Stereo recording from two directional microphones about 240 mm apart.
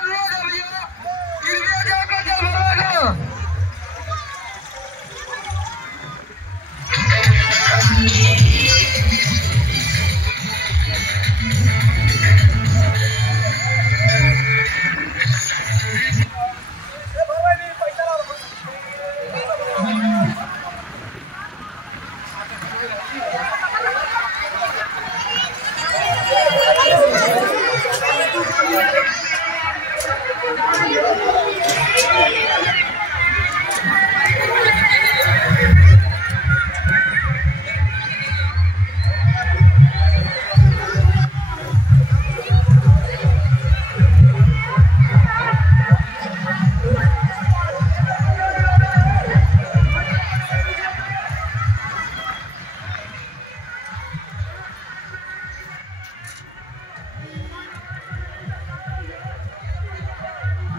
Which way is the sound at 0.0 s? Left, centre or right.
Centre.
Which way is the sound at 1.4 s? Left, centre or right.
Centre.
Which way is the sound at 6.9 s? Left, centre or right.
Centre.